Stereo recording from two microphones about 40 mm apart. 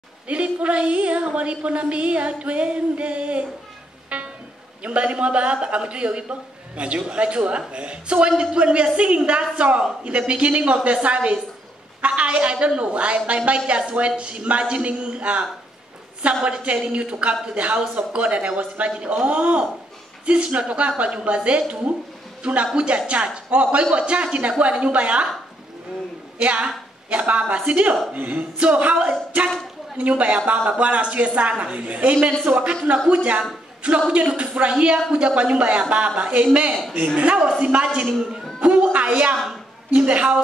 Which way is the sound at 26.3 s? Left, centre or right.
Right.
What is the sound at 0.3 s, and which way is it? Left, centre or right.
A woman's voice, right.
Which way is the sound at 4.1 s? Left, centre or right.
Right.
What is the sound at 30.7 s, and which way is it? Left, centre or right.
A woman's voice, right.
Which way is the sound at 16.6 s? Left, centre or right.
Right.